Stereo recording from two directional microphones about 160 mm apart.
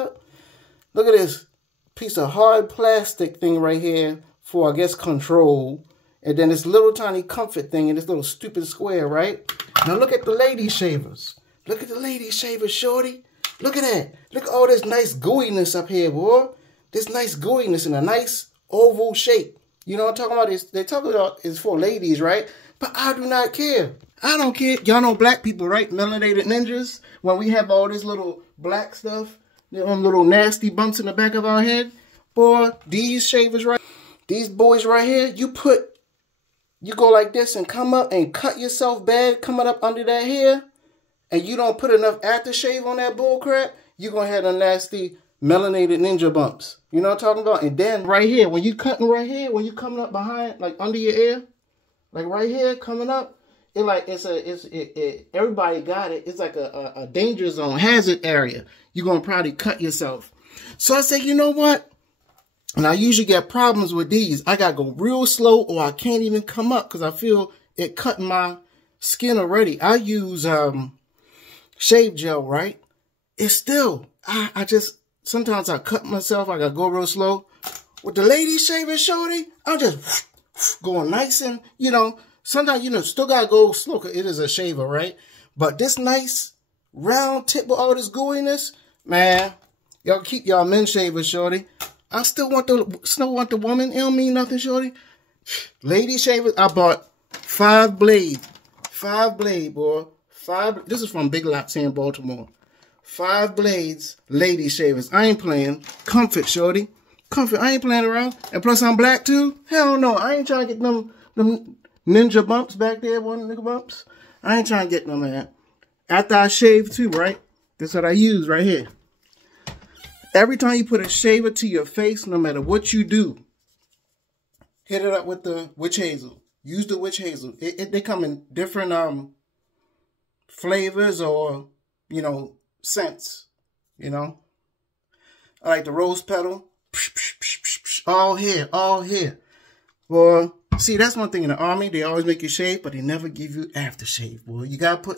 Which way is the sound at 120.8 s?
5° left (ahead or behind).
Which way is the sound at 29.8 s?
15° left (ahead or behind).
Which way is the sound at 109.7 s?
5° right (ahead or behind).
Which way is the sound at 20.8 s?
5° left (ahead or behind).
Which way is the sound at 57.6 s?
Centre (ahead or behind).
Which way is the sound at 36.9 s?
5° left (ahead or behind).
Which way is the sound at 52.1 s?
35° left (ahead or behind).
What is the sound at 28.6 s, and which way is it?
Speech, 35° left (ahead or behind).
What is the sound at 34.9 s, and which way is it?
Speech, 5° left (ahead or behind).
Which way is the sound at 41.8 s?
Centre (ahead or behind).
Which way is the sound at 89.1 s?
5° left (ahead or behind).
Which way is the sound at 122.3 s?
10° left (ahead or behind).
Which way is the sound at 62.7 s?
5° left (ahead or behind).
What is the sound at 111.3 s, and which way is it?
Speech, 5° left (ahead or behind).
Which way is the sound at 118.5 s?
25° right (ahead or behind).